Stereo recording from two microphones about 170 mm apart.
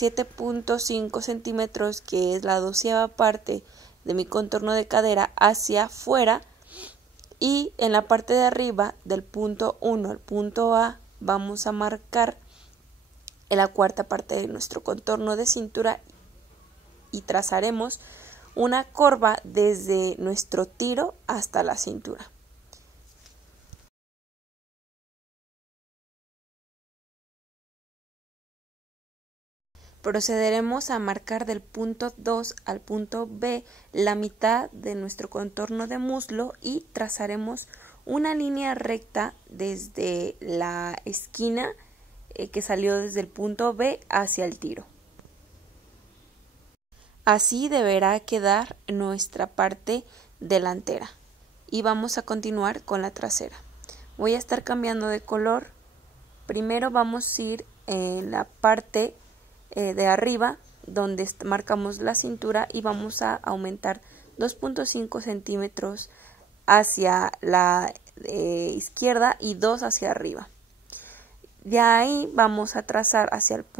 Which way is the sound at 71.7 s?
10° left (ahead or behind).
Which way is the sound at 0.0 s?
20° right (ahead or behind).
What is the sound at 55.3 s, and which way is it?
Speech, 10° left (ahead or behind).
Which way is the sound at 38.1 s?
5° left (ahead or behind).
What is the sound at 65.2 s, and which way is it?
Speech, 10° left (ahead or behind).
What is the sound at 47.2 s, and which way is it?
A woman's voice, 25° right (ahead or behind).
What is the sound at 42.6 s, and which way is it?
Speech, 10° right (ahead or behind).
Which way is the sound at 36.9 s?
15° right (ahead or behind).